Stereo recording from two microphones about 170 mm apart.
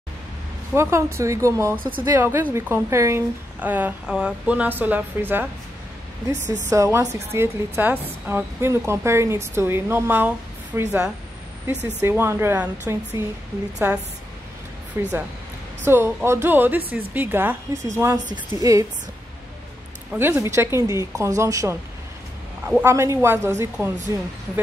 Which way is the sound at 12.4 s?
10° right (ahead or behind).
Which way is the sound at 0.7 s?
15° right (ahead or behind).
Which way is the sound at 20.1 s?
15° right (ahead or behind).